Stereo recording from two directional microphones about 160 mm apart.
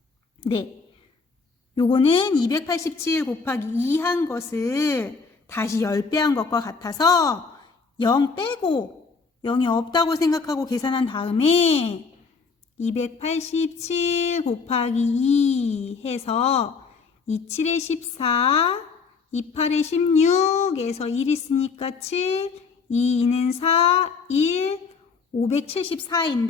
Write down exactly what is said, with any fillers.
네, 요거는 이백팔십칠 곱하기 이 한 것을 다시 십 배 한 것과 같아서 영 빼고 영이 없다고 생각하고 계산한 다음에 이백팔십칠 곱하기 이 해서 이십칠에 십사, 이십팔에 십육에서 일 있으니까 칠, 이는 사, 일, 오백칠십사인데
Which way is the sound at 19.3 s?
40° left (ahead or behind).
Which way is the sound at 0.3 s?
30° left (ahead or behind).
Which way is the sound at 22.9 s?
45° left (ahead or behind).